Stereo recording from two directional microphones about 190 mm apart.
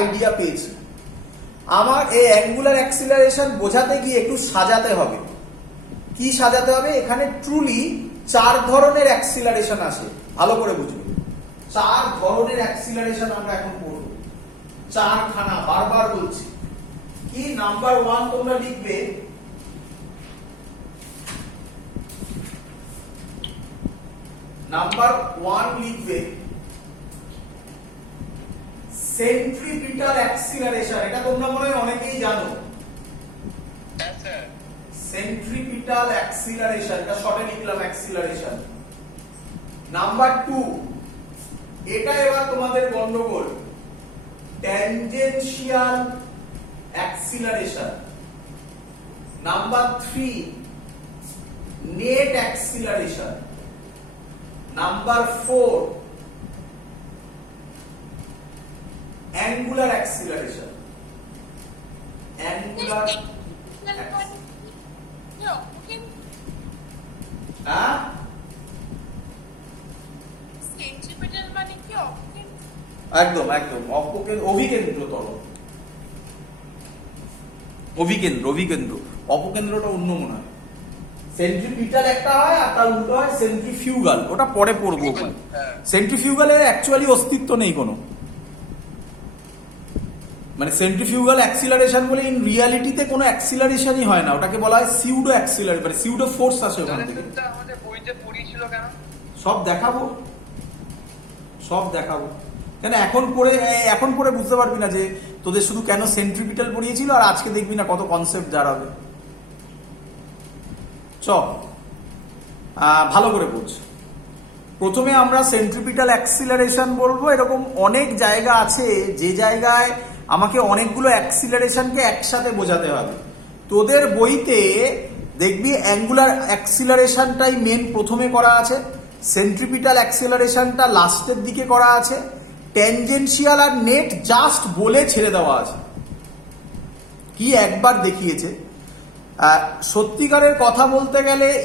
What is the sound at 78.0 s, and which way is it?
A man's voice, centre (ahead or behind).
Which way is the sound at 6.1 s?
15° left (ahead or behind).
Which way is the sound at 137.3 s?
25° left (ahead or behind).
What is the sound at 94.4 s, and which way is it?
Speech, 25° left (ahead or behind).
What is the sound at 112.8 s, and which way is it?
Speech, 25° left (ahead or behind).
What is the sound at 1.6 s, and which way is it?
A man's voice, 15° left (ahead or behind).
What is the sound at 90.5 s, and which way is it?
A man's voice, 30° left (ahead or behind).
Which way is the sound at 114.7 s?
30° left (ahead or behind).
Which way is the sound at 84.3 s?
15° left (ahead or behind).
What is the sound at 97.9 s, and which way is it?
Speech, 60° left (ahead or behind).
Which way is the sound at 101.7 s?
30° left (ahead or behind).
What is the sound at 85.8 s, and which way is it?
A man's voice, 25° left (ahead or behind).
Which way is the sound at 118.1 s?
10° left (ahead or behind).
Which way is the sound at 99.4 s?
30° left (ahead or behind).